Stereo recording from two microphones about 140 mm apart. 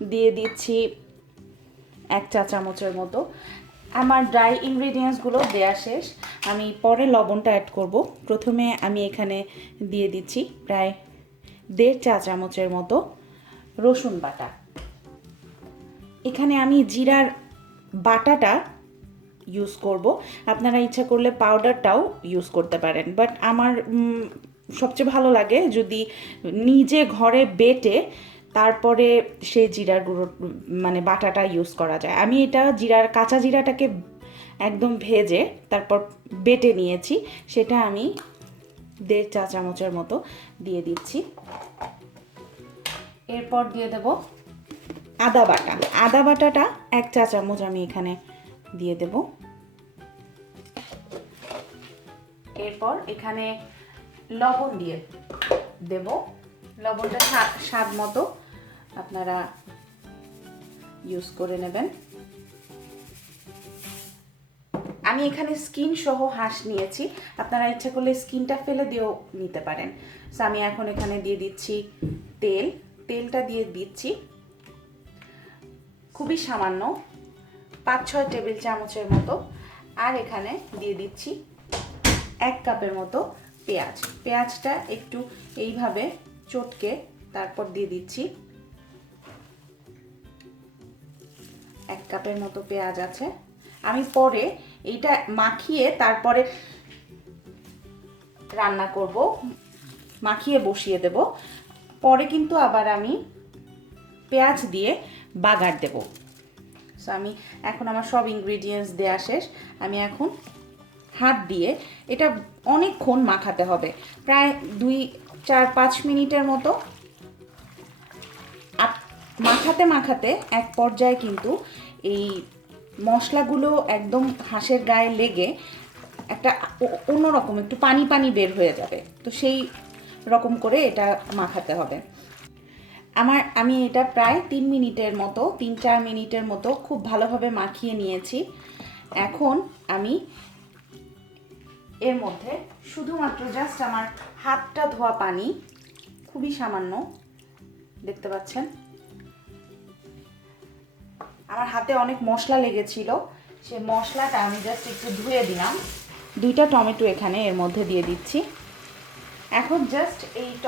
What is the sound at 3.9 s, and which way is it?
Speech, 30° right (ahead or behind).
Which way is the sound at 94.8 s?
30° right (ahead or behind).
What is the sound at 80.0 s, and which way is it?
A woman's voice, 5° right (ahead or behind).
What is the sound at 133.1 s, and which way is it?
A woman's voice, 50° right (ahead or behind).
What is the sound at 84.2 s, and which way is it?
A woman's voice, 25° right (ahead or behind).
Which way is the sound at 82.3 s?
25° right (ahead or behind).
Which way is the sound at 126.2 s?
40° right (ahead or behind).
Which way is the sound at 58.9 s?
35° right (ahead or behind).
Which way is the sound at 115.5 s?
40° right (ahead or behind).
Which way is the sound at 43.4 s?
20° right (ahead or behind).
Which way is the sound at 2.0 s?
40° right (ahead or behind).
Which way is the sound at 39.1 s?
60° right (ahead or behind).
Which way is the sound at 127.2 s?
40° right (ahead or behind).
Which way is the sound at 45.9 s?
60° right (ahead or behind).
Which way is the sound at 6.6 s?
45° right (ahead or behind).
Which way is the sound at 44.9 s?
55° right (ahead or behind).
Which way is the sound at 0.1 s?
45° right (ahead or behind).